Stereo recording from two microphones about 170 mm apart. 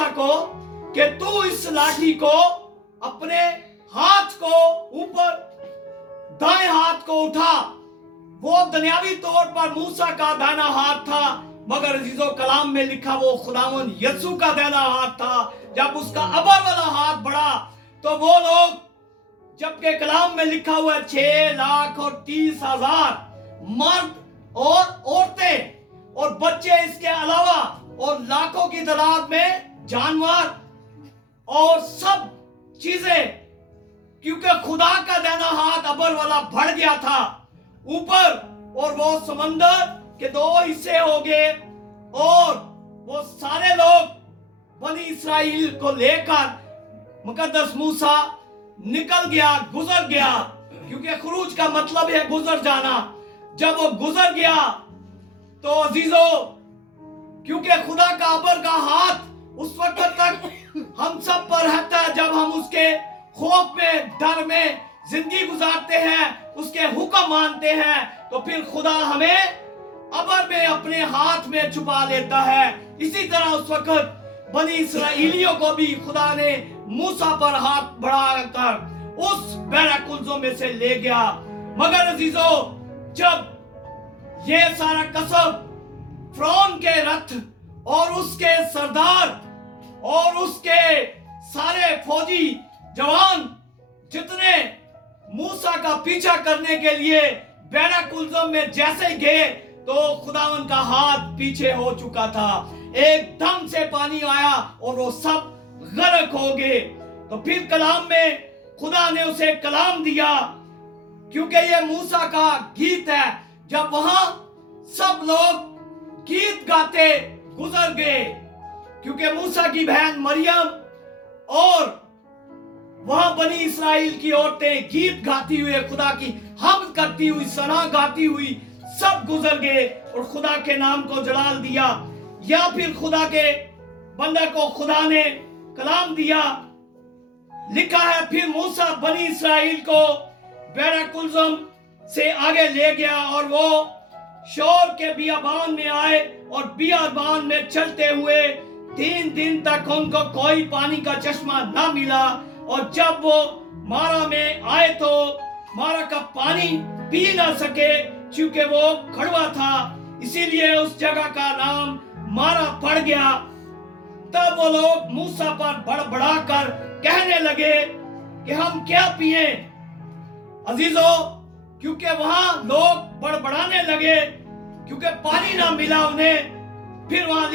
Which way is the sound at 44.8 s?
15° right (ahead or behind).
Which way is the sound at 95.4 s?
25° right (ahead or behind).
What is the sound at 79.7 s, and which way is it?
A man's voice, 20° right (ahead or behind).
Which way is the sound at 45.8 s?
25° right (ahead or behind).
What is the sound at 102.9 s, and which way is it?
A man's voice, 25° right (ahead or behind).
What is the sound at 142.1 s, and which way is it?
Speech, 20° right (ahead or behind).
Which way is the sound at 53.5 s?
25° right (ahead or behind).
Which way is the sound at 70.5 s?
25° right (ahead or behind).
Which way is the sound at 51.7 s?
20° right (ahead or behind).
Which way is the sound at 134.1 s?
25° right (ahead or behind).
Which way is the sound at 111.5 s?
25° right (ahead or behind).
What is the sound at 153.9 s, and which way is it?
Speech, 20° right (ahead or behind).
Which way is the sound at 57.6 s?
20° right (ahead or behind).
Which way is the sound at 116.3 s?
20° right (ahead or behind).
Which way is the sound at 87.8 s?
25° right (ahead or behind).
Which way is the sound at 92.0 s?
25° right (ahead or behind).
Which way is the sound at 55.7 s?
20° right (ahead or behind).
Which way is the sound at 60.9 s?
25° right (ahead or behind).